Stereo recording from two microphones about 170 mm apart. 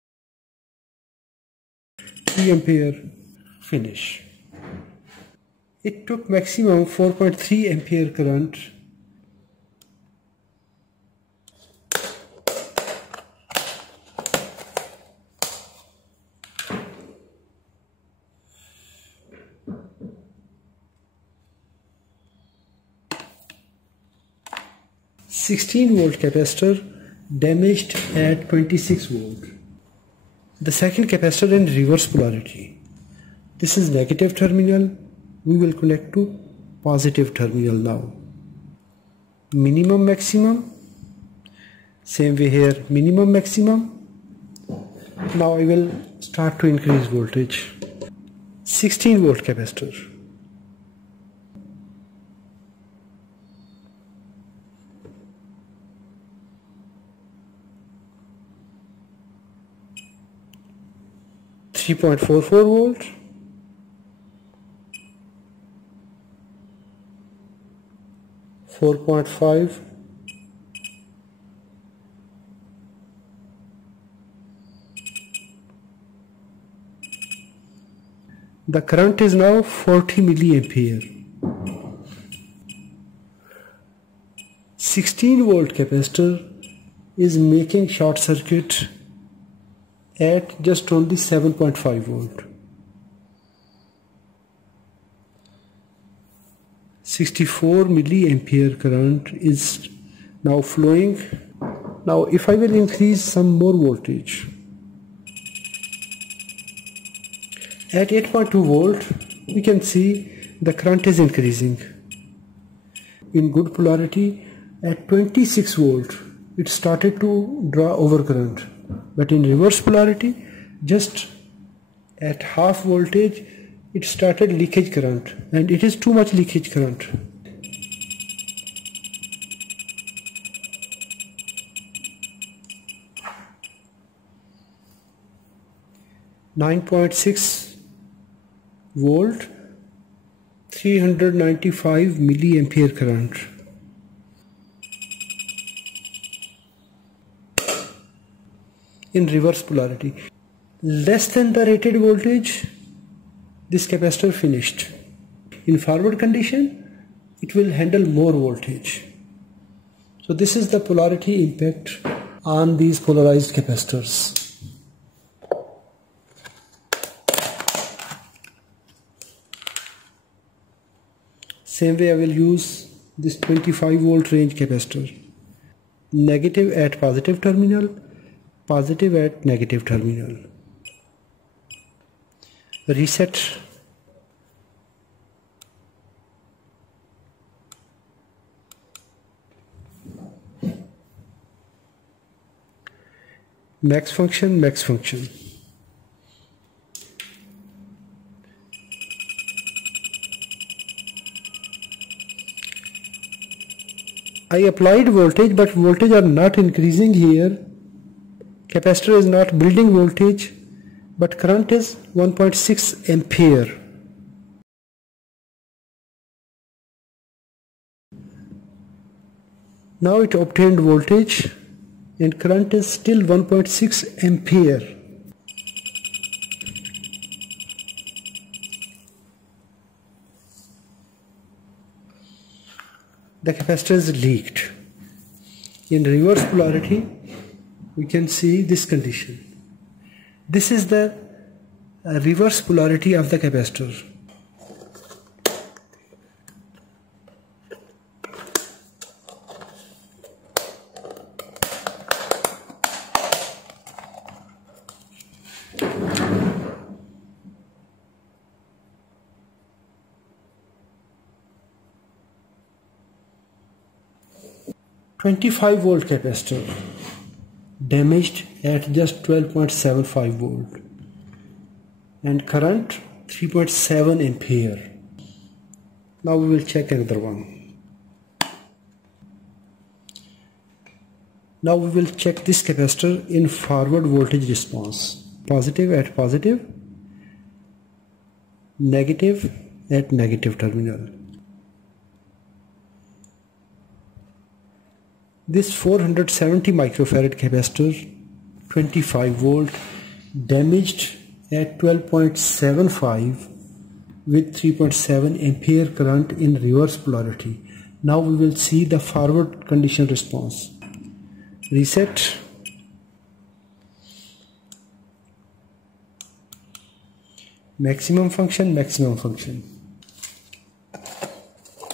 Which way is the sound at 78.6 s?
55° left (ahead or behind).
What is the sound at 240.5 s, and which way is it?
Speech, 85° left.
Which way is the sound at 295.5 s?
45° left (ahead or behind).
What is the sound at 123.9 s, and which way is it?
Speech, 40° left (ahead or behind).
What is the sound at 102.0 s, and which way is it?
Speech, centre (ahead or behind).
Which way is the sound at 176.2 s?
55° left (ahead or behind).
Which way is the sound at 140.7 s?
45° left (ahead or behind).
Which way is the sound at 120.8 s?
40° left (ahead or behind).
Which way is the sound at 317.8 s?
65° left (ahead or behind).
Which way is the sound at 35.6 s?
55° left (ahead or behind).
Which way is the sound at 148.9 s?
55° left (ahead or behind).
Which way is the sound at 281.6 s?
40° left (ahead or behind).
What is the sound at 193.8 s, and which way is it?
Speech, 90° left.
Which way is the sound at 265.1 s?
35° left (ahead or behind).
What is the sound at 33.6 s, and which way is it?
Speech, 35° left (ahead or behind).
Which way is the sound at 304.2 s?
30° left (ahead or behind).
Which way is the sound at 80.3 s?
60° left (ahead or behind).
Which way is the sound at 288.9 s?
50° left (ahead or behind).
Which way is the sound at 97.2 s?
70° left (ahead or behind).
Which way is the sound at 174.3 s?
45° left (ahead or behind).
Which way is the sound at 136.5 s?
60° left (ahead or behind).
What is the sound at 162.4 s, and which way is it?
Speech, 20° right (ahead or behind).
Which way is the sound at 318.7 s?
35° left (ahead or behind).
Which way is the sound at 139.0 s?
80° left.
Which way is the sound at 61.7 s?
40° left (ahead or behind).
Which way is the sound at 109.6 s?
50° left (ahead or behind).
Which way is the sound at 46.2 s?
20° left (ahead or behind).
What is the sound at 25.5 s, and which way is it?
Speech, 55° left (ahead or behind).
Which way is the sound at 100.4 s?
75° left (ahead or behind).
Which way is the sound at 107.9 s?
45° left (ahead or behind).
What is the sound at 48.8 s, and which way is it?
Speech, 50° left (ahead or behind).